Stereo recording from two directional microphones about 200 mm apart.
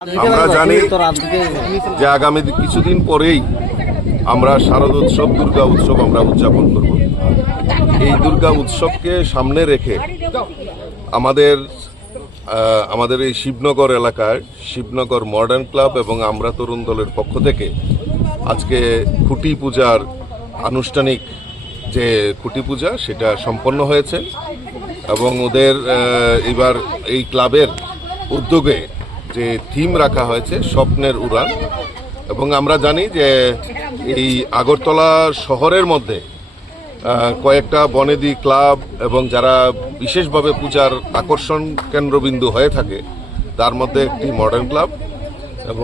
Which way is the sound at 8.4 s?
5° right (ahead or behind).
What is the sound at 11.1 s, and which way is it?
A man's voice, 5° right (ahead or behind).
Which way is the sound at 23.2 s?
Centre (ahead or behind).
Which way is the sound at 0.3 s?
15° left (ahead or behind).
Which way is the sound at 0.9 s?
25° left (ahead or behind).